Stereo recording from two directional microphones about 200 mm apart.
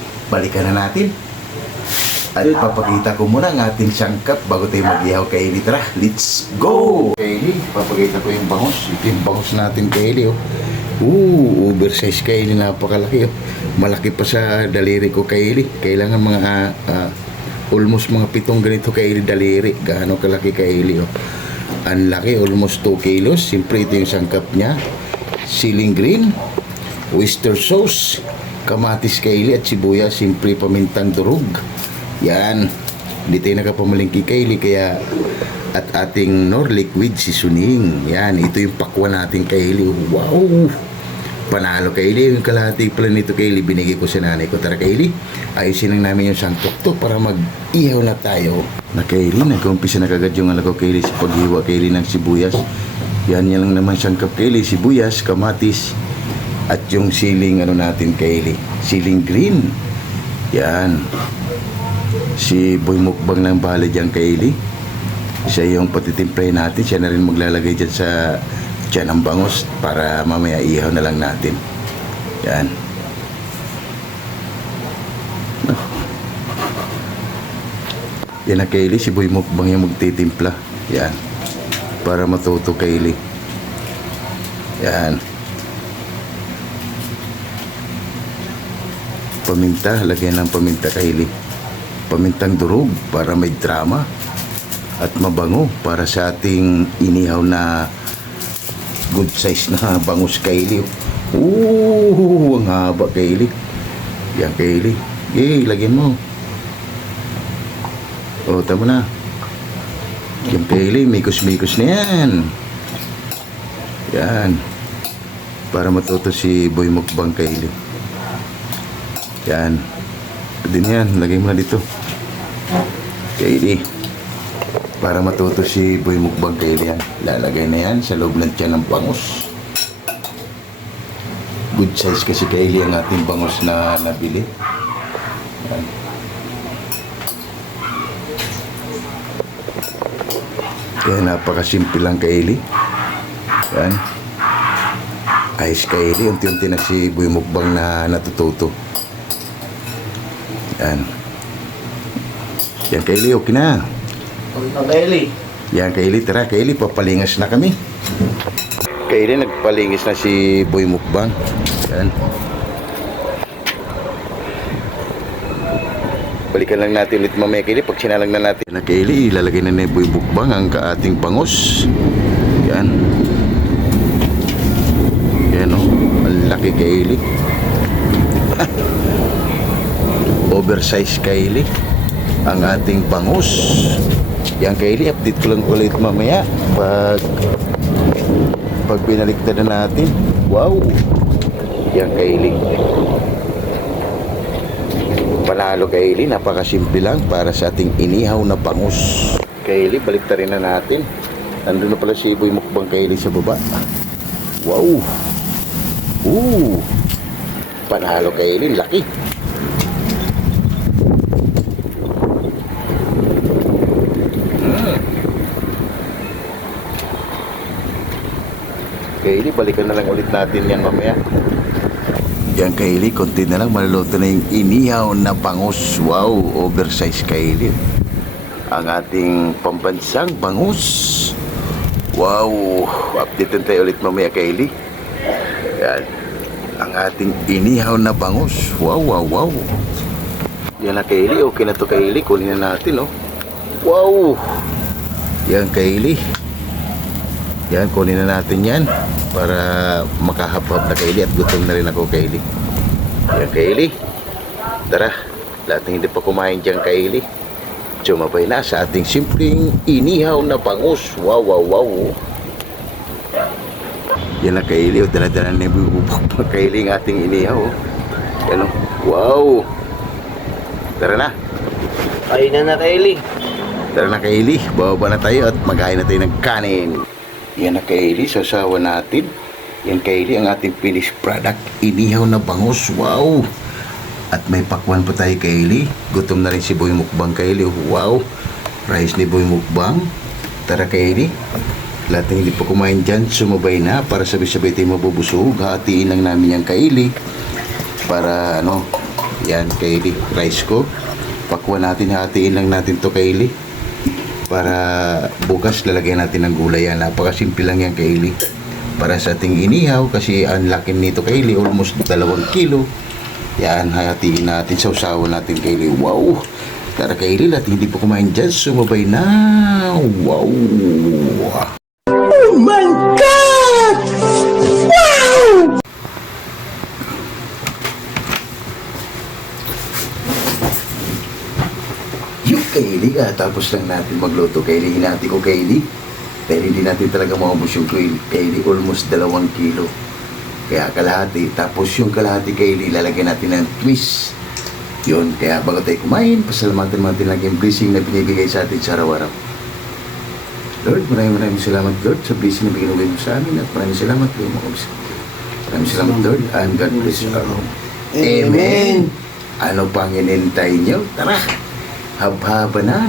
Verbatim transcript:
balikan na natin. At papakita ko muna ang ating sangkap bago tayo mag-ihaw kay Eli. Tara, let's go! Kay Eli, papakita ko yung bangus. Ito yung bangus natin kay Eli, oh. Ooh, oversize kay Eli, napakalaki, oh. Malaki pa sa daliri ko kay Eli. Kailangan mga uh, almost mga pitong ganito kay Eli daliri. Gaano kalaki kay Eli, oh. Ang laki, almost two kilos. Siyempre ito yung sangkap niya. Ceiling green, oyster sauce, kamatis kaili at sibuyas, siyempre pamintang durog. Yan, hindi tayo nakapamalingki kaili, kaya at ating nor liquid seasoning. Yan, ito yung pakwa natin kaili. Wow, panalo kaili. Yung kalahati pala nito kaili, binigay ko sa nanay ko. Tara kaili, ayusin lang namin yung sangkap to para mag-ihaw na tayo. Na kaili, nag-umpisa na kagad yung alagaw kaili sa paghiwa kaili ng sibuyas. Yan, yan lang naman sangkap kaili, sibuyas, kamatis, at yung siling ano natin kaili, siling green. Yan, si Boy Mukbang ng bala dyan kaili, siya yung patitimplahin natin. Siya na rin maglalagay dyan sa tiyan ng bangus para mamaya ihaw na lang natin. Yan, oh. Yan na kaili, si Boy Mukbang yung magtitimpla. Yan, para matuto kaili. Yan, paminta, lagyan ng paminta kaili, pamintang durog para may drama, at mabango para sa ating inihaw na good size na bangus kaili. Ooh, ang haba kaili. Yan kaili, eh, lagyan mo. O, tama na. Yan kaili, mikos-mikos na yan. Yan, para matuto si Boy Mukbang kaili. Yan, din yan, lagay mo na dito kaili, para matuto si Boy Mukbang kaili. Yan, lalagay na yan sa loob ng tiyan ng bangus. Good size kasi kaili ang ating bangus na nabili. Yan, kaya napakasimple lang kaili. Yan, ayos kaili, unti-unti na si Boy Mukbang na natututo. Yan, yan kaili, okay na. Okay kaili. Yan kaili, tara kaili, papalingas na kami. Kaili, nagpalingis na si Boy Mukbang. Yan, balikan lang natin ulit mamaya kaili pag sinalang na natin. Na kaili, ilalagay na ni Boy Mukbang ang ating bangus. Yan, yan, oh, ang laki kaili. Oversize kaili ang ating bangus. Yan kaili, update ko lang ulit mamaya pag pag binaliktad na natin. Wow, yan kaili, panalo kaili, napakasimple lang para sa ating inihaw na bangus kaili. Baliktarin na natin. Nandun na pala si Iboy Mukbang Kaili sa baba. Wow. Ooh. Panalo Kaili, laki. Hmm. Kaili, balikan na lang ulit natin yan mamaya. Yan Kaili, konti na lang maluluto na yung inihaw na bangus. Wow, oversize Kaili. Ang ating pambansang bangus. Wow, update tayo ulit mamaya Kaili. Yan, ang ating inihaw na bangus. Wow, wow, wow. Yan na Kaili, okay na to Kaili. Kunin na natin, oh. Wow. Yan Kaili. Yan, kunin na natin yan para makahap-hap na Kaili. At gutom na rin ako Kaili. Yan Kaili. Tara, lahat ng hindi pa kumain dyan Kaili, sumabay na sa ating simpleng inihaw na bangus. Wow, wow, wow. Yan na Kaili, dala-dala na yung bubuk Kaili ng ating inihaw. Yan o, wow. Tara na. Kain na na Kaili. Tara na Kaili, bababa na tayo at maghain na tayo ng kanin. Yan na Kaili, sasawa natin. Yan Kaili, ang ating finished product, inihaw na bangus. Wow. At may pakwan pa tayo Kaili. Gutom na rin si Boy Mukbang Kaili. Wow. Rice ni Boy Mukbang. Tara Kaili. Lahat ng hindi pa kumain dyan, sumabay na para sabay-sabay tayo mabubusog. Hatiin lang namin yan Kaili. Para ano, yan Kaili, rice ko. Pakwan natin, hatiin lang natin to Kaili. Para bukas lalagyan natin ng gulay yan. Napakasimple lang yan Kaili. Para sa ating inihaw, kasi ang laki nito Kaili, almost dalawang kilo. Yan, hayatiin natin, sausawan natin Kaili. Wow. Tara Kaili, lahat hindi pa kumain dyan, sumabay na. Wow. Oh my God! Wow! Yung Kaili, ah, tapos lang natin magluto Kaili. Hinati ko Kaili. Dahil hindi natin talaga maubos yung Kaili, almost dalawang kilo. Kaya kalahati, tapos yung kalahati Kaili, lalagyan natin ng twist. Yun, kaya bago tayo kumain, pasalamatan natin lang yung blessing na binibigay sa atin sa araw-araw. Lord, maraming maraming salamat Lord sa blessing na binibigay mo sa amin, at maraming salamat po mga kabisig. Maraming salamat Lord, and God bless you all. Amen. Ano pang inintay nyo? Tara, habhaba na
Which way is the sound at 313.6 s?
Centre (ahead or behind).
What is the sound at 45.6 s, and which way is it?
Speech, 65° left (ahead or behind).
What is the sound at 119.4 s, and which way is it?
Speech, 5° left (ahead or behind).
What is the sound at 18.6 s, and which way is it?
Speech, 60° left (ahead or behind).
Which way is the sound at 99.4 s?
10° left (ahead or behind).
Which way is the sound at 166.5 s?
5° left (ahead or behind).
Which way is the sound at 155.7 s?
10° left (ahead or behind).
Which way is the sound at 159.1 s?
5° left (ahead or behind).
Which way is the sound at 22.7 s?
55° left (ahead or behind).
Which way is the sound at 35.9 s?
70° left (ahead or behind).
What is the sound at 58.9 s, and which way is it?
Speech, 5° left (ahead or behind).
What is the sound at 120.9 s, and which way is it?
Speech, 5° left (ahead or behind).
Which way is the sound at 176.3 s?
Centre (ahead or behind).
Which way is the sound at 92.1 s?
5° left (ahead or behind).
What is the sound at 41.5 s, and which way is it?
Speech, 60° left (ahead or behind).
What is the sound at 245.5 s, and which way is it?
Speech, centre (ahead or behind).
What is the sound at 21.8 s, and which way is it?
Speech, 50° left (ahead or behind).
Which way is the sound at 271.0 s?
5° left (ahead or behind).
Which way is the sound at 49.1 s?
5° left (ahead or behind).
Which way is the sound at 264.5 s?
5° left (ahead or behind).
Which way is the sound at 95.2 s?
10° left (ahead or behind).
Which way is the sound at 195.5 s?
10° left (ahead or behind).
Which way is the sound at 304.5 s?
5° left (ahead or behind).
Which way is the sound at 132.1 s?
20° left (ahead or behind).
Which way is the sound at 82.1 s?
5° left (ahead or behind).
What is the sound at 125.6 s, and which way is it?
Speech, 20° left (ahead or behind).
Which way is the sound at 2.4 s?
15° left (ahead or behind).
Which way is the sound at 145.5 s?
10° left (ahead or behind).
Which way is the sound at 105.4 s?
10° left (ahead or behind).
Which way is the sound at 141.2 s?
10° left (ahead or behind).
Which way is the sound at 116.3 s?
5° left (ahead or behind).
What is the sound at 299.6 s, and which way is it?
Speech, centre (ahead or behind).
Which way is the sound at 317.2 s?
25° left (ahead or behind).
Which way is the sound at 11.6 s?
55° left (ahead or behind).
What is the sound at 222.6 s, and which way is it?
Speech, centre (ahead or behind).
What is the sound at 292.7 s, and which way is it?
Speech, centre (ahead or behind).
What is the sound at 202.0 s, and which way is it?
Speech, 20° right (ahead or behind).